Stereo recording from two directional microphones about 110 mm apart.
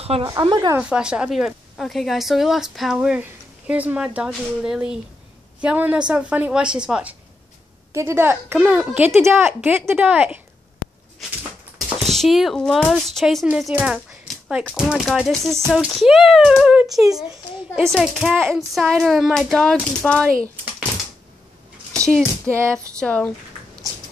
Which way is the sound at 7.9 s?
25° right (ahead or behind).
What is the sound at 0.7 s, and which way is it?
A woman's voice, 10° right (ahead or behind).